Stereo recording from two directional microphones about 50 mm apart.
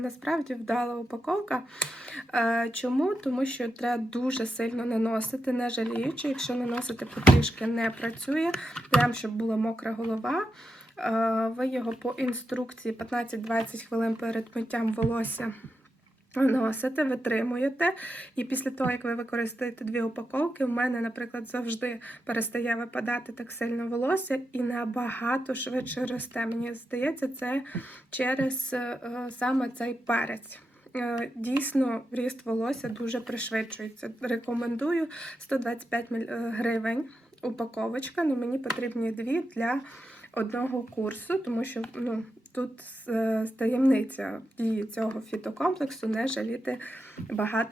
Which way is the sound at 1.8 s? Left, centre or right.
Left.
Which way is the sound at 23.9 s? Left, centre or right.
Left.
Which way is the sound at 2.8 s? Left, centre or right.
Centre.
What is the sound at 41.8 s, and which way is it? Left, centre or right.
Speech, left.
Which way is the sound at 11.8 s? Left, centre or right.
Centre.